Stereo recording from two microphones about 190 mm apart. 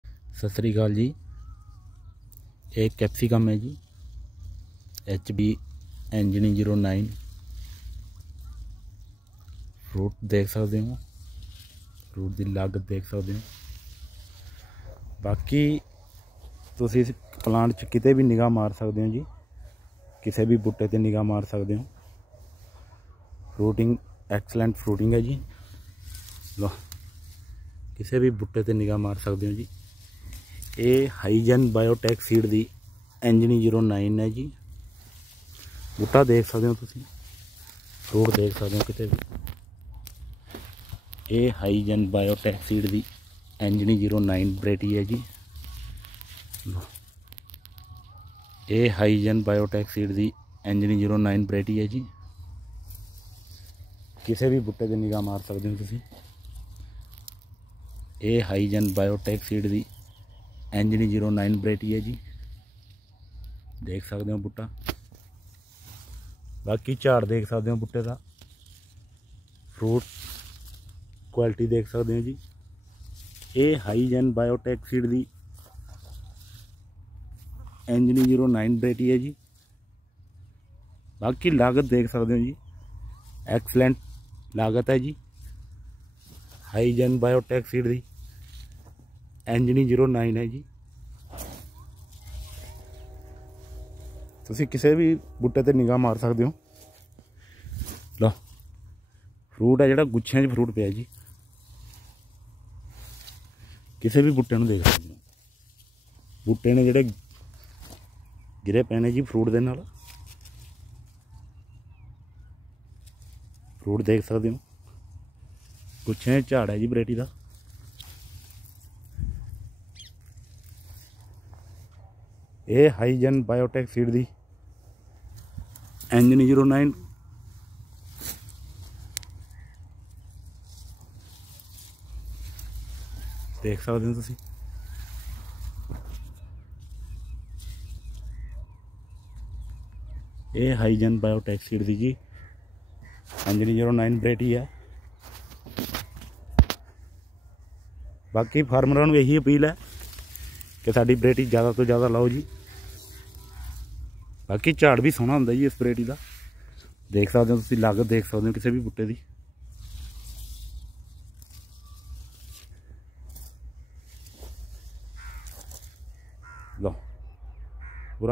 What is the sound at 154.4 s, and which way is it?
Speech, centre (ahead or behind).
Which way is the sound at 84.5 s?
5° left (ahead or behind).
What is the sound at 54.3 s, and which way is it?
Speech, 20° left (ahead or behind).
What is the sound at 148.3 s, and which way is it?
Speech, 15° left (ahead or behind).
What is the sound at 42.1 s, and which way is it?
Speech, 35° left (ahead or behind).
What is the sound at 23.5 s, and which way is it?
Speech, 10° left (ahead or behind).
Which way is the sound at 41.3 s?
40° left (ahead or behind).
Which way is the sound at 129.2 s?
70° right (ahead or behind).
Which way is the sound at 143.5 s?
25° left (ahead or behind).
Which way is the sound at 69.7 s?
5° left (ahead or behind).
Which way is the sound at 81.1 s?
5° left (ahead or behind).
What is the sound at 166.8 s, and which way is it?
Crow, centre (ahead or behind).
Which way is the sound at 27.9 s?
5° right (ahead or behind).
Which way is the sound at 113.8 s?
5° right (ahead or behind).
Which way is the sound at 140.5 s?
20° left (ahead or behind).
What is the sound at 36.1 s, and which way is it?
Speech, 15° left (ahead or behind).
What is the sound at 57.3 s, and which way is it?
Biting, 30° right (ahead or behind).